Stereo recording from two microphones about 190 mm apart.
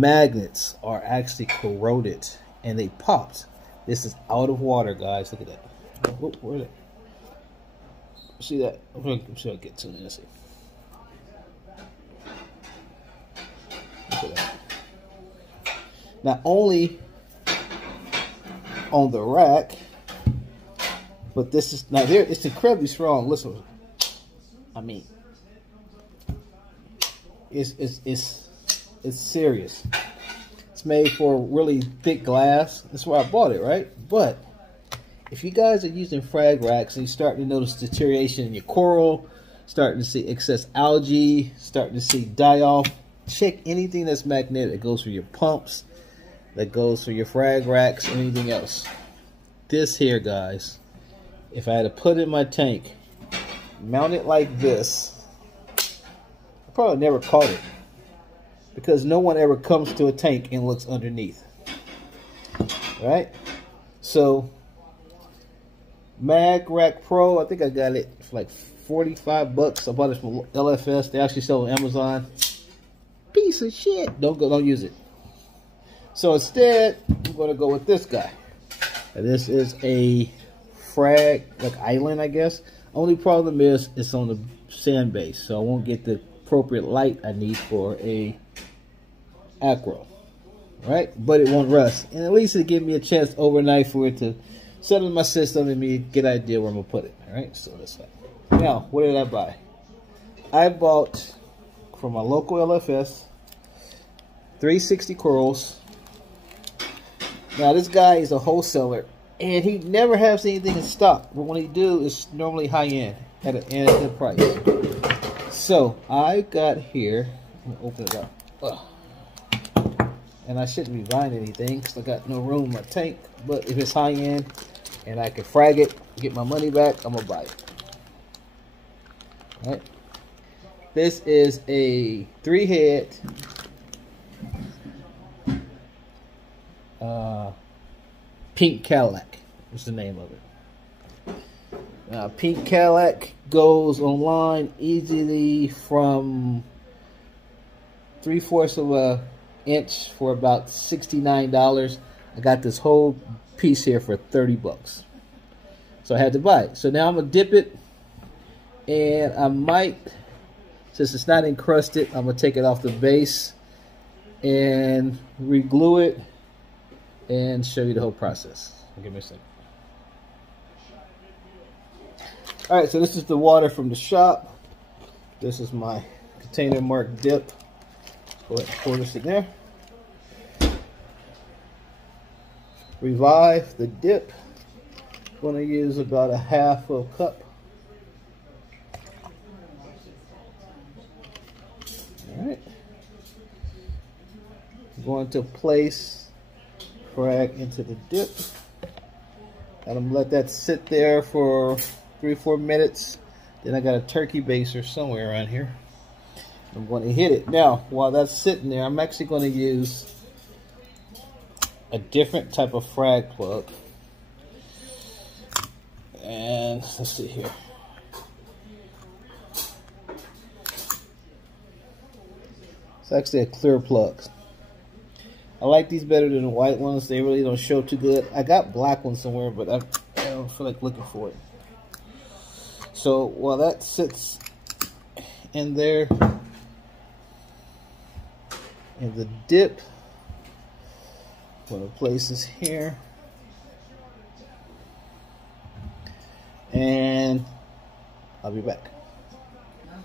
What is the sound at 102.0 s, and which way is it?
Speech, 10° right (ahead or behind).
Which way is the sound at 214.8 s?
25° left (ahead or behind).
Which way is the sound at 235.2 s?
25° right (ahead or behind).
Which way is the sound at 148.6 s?
25° right (ahead or behind).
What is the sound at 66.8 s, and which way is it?
A man's voice, centre (ahead or behind).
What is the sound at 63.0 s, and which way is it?
A man's voice, 5° left (ahead or behind).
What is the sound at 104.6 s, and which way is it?
Speech, 15° right (ahead or behind).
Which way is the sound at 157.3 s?
25° right (ahead or behind).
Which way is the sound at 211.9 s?
30° right (ahead or behind).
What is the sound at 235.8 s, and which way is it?
Speech, 25° right (ahead or behind).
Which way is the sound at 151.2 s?
25° right (ahead or behind).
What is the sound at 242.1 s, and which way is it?
Speech, 25° right (ahead or behind).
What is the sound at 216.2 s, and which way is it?
Speech, 30° right (ahead or behind).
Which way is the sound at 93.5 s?
35° right (ahead or behind).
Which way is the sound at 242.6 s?
5° right (ahead or behind).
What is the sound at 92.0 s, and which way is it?
Speech, 25° right (ahead or behind).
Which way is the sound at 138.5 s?
30° right (ahead or behind).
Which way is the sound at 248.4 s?
20° left (ahead or behind).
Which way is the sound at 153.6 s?
20° right (ahead or behind).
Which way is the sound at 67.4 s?
15° right (ahead or behind).